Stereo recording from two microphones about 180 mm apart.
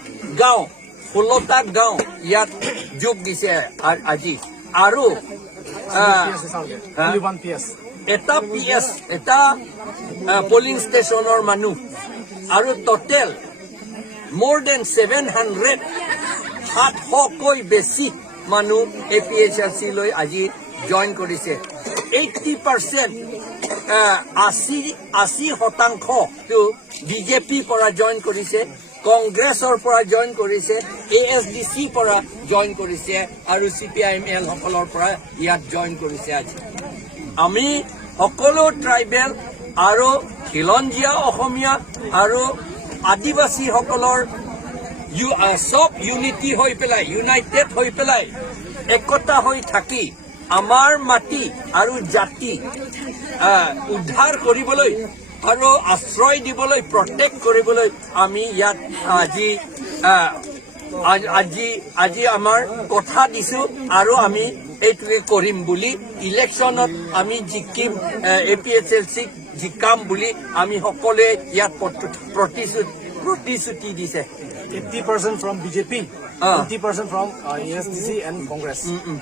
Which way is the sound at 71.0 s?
10° left (ahead or behind).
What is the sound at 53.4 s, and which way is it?
A man's voice, 20° left (ahead or behind).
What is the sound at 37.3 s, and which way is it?
A man's voice, 25° left (ahead or behind).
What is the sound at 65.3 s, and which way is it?
Speech, 40° left (ahead or behind).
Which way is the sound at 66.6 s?
25° left (ahead or behind).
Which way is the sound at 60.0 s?
20° left (ahead or behind).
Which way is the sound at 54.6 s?
40° left (ahead or behind).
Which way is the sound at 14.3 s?
20° left (ahead or behind).